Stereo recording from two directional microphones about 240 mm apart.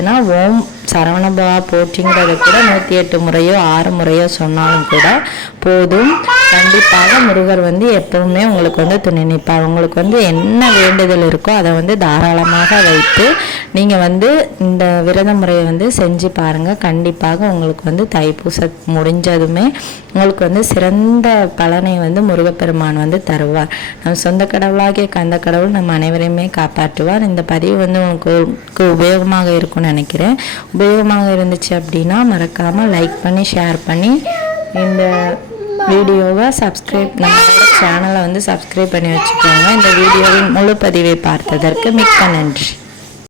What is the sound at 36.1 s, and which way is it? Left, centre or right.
Speech, left.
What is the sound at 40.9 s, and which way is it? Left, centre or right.
Speech, left.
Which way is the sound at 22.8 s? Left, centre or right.
Left.